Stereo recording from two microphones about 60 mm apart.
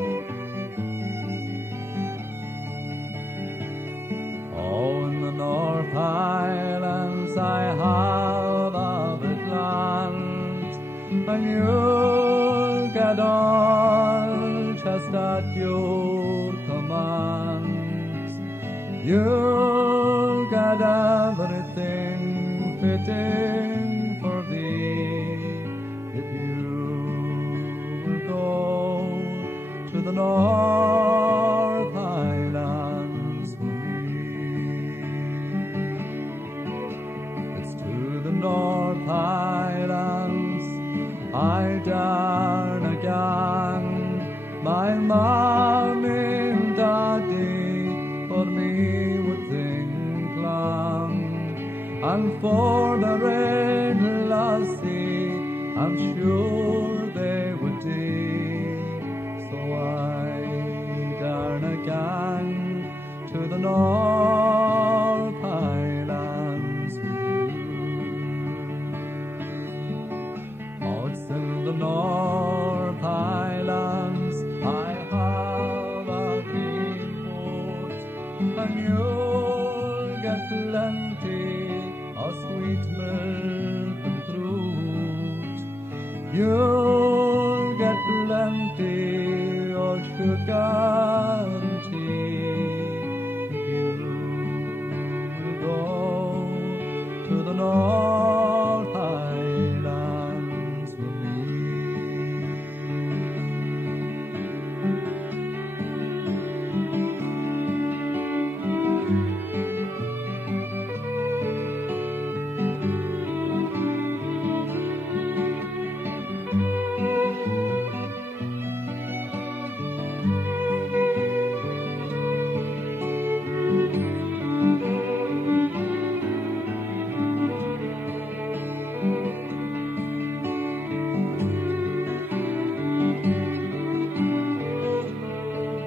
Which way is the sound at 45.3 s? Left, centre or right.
Right.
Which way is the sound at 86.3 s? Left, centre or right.
Right.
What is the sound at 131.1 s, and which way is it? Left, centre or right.
Music, right.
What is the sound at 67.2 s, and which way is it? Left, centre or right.
Music, right.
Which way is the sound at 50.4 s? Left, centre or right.
Right.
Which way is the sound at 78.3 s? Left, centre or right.
Right.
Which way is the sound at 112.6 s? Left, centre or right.
Right.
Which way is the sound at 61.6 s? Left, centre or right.
Right.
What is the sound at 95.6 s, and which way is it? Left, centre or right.
Music, right.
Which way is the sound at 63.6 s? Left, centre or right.
Right.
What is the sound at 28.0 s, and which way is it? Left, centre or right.
Music, right.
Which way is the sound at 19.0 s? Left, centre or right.
Right.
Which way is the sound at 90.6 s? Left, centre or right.
Right.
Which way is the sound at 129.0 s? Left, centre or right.
Right.